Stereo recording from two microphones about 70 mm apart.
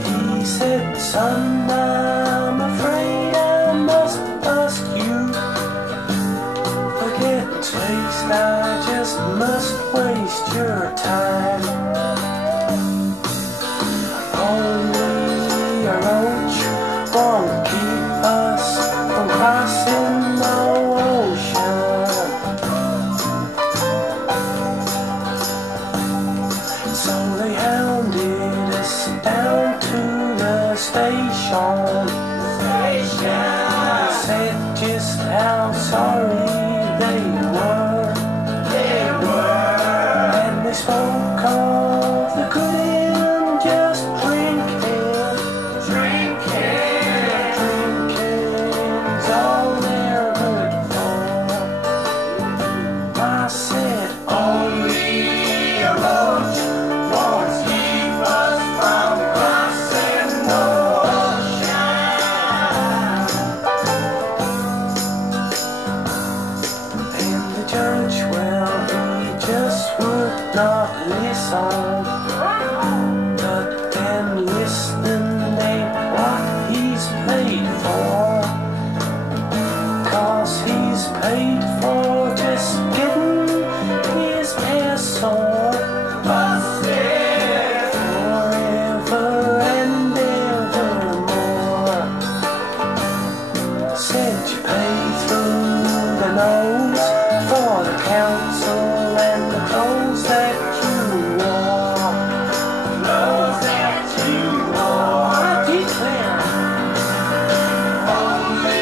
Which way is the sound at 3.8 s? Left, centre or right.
Right.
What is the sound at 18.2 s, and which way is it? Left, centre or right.
Music, right.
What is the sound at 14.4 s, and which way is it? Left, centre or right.
Music, right.